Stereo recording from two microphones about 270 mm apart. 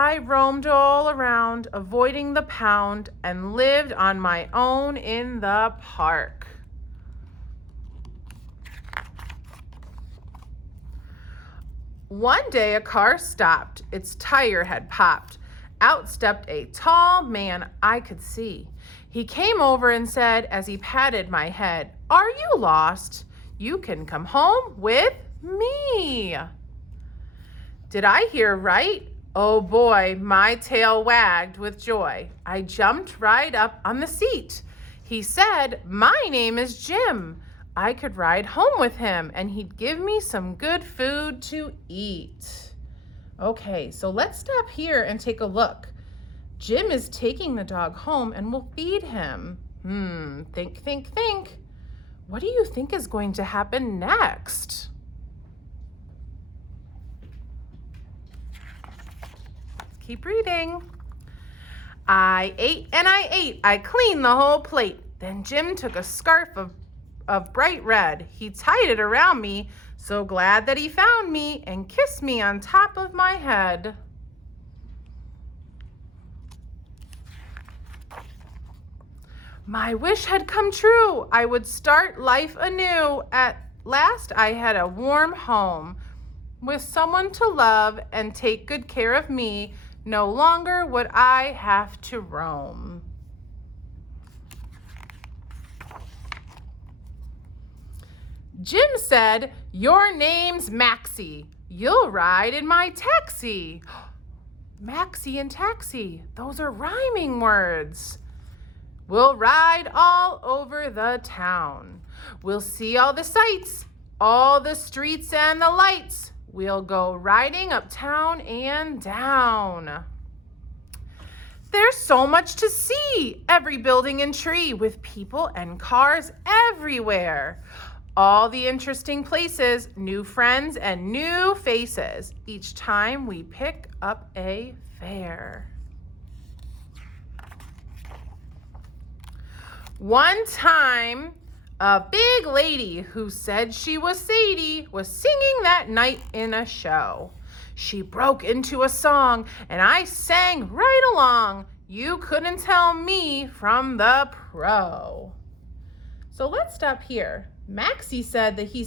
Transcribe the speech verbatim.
I roamed all around, avoiding the pound, and lived on my own in the park. One day a car stopped. Its tire had popped. Out stepped a tall man I could see. He came over and said, as he patted my head, "Are you lost? You can come home with me." Did I hear right? Oh boy, my tail wagged with joy. I jumped right up on the seat. He said, "My name is Jim." I could ride home with him and he'd give me some good food to eat. Okay, so let's stop here and take a look. Jim is taking the dog home and we'll feed him. Hmm, think, think, think. What do you think is going to happen next? Keep reading. I ate and I ate. I cleaned the whole plate. Then Jim took a scarf of of bright red. He tied it around me, so glad that he found me, and kissed me on top of my head. My wish had come true. I would start life anew. At last I had a warm home with someone to love and take good care of me. No longer would I have to roam. Jim said, "Your name's Maxie. You'll ride in my taxi." Maxie and taxi, those are rhyming words. We'll ride all over the town. We'll see all the sights, all the streets and the lights. We'll go riding uptown and down. There's so much to see, every building and tree, with people and cars everywhere. All the interesting places, new friends and new faces, each time we pick up a fare. One time, a big lady who said she was Sadie was singing that night in a show. She broke into a song and I sang right along. You couldn't tell me from the pro. So let's stop here. Maxie said that he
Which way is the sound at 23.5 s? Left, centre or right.
Centre.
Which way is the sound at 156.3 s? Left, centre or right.
Centre.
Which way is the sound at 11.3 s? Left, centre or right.
Centre.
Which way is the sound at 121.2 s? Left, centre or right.
Centre.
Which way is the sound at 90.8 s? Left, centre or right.
Centre.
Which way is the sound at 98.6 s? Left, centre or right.
Centre.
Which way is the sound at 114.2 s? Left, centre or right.
Centre.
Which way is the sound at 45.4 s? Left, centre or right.
Centre.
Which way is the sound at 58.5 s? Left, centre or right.
Centre.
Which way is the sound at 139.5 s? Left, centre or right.
Centre.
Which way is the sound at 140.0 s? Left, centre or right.
Centre.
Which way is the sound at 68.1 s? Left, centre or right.
Centre.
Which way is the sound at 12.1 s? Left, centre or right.
Centre.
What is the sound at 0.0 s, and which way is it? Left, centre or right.
A woman's voice, centre.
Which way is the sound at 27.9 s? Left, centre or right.
Centre.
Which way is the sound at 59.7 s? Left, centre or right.
Centre.